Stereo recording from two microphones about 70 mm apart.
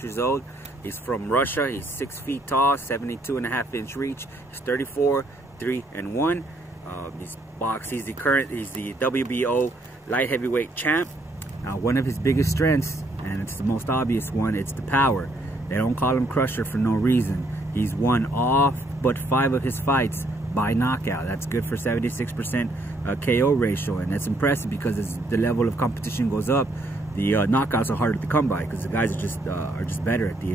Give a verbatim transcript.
years old. He's from Russia. He's six feet tall, seventy-two and a half inch reach. He's thirty-four, three, and one. Uh, he's boxed. He's the current. He's the W B O light heavyweight champ. Uh, one of his biggest strengths, and it's the most obvious one, it's the power. They don't call him Crusher for no reason. He's won all but five of his fights by knockout. That's good for seventy-six percent uh, K O ratio, and that's impressive because as the level of competition goes up, the uh, knockouts are harder to come by because the guys are just uh, are just better at the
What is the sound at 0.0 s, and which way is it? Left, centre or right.
Speech, left.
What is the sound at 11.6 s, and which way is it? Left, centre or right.
Speech, left.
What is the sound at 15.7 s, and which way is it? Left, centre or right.
Speech, left.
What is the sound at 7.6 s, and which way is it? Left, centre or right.
Speech, left.